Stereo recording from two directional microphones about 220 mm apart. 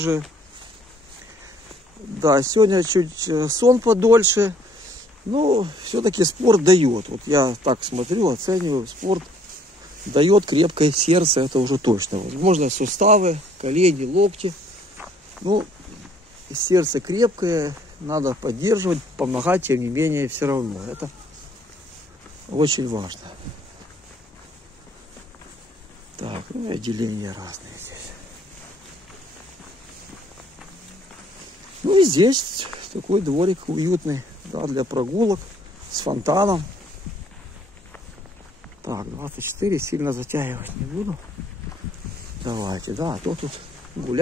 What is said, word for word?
Да, сегодня чуть сон подольше, но все-таки спорт дает. Вот я так смотрю, оцениваю, спорт дает крепкое сердце, это уже точно. Возможно, суставы, колени, локти. Ну, сердце крепкое, надо поддерживать, помогать, тем не менее, все равно. Это очень важно. Так, ну, отделения разные здесь. Ну и здесь такой дворик уютный, да, для прогулок с фонтаном. Так, двадцать четыре, сильно затягивать не буду. Давайте, да, а то тут гулять.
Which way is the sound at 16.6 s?
15° right (ahead or behind).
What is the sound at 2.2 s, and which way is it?
Speech, 15° right (ahead or behind).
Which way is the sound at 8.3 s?
15° right (ahead or behind).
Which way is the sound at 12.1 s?
30° right (ahead or behind).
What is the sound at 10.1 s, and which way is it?
Speech, 20° right (ahead or behind).